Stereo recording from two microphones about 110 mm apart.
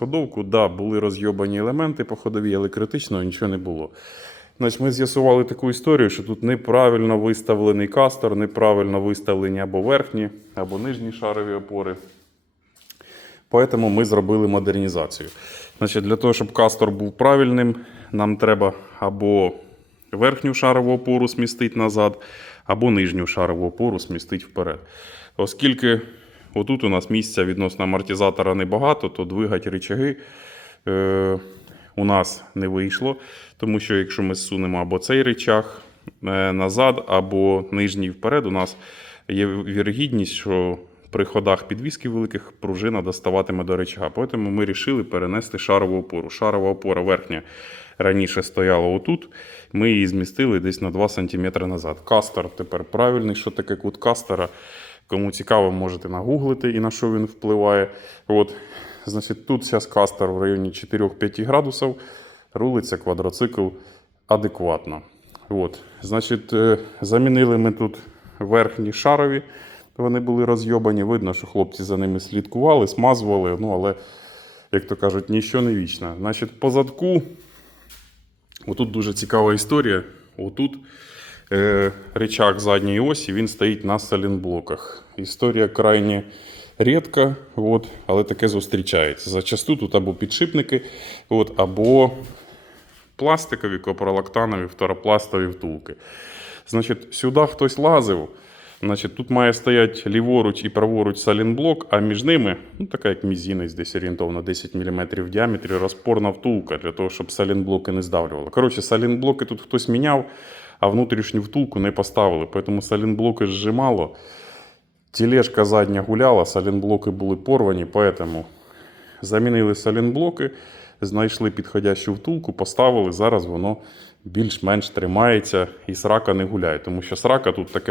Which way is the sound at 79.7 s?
10° left (ahead or behind).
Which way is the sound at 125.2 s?
20° right (ahead or behind).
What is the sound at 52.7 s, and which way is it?
Speech, 40° right (ahead or behind).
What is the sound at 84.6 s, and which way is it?
Speech, 45° right (ahead or behind).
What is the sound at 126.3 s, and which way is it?
Speech, 30° right (ahead or behind).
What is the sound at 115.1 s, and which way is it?
Speech, 30° right (ahead or behind).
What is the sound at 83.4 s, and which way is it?
Speech, 15° right (ahead or behind).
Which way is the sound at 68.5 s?
15° right (ahead or behind).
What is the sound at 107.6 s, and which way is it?
Speech, 40° right (ahead or behind).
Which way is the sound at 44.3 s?
Centre (ahead or behind).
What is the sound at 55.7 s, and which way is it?
Speech, 40° right (ahead or behind).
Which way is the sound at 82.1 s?
10° right (ahead or behind).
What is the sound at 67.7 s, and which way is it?
Speech, 30° right (ahead or behind).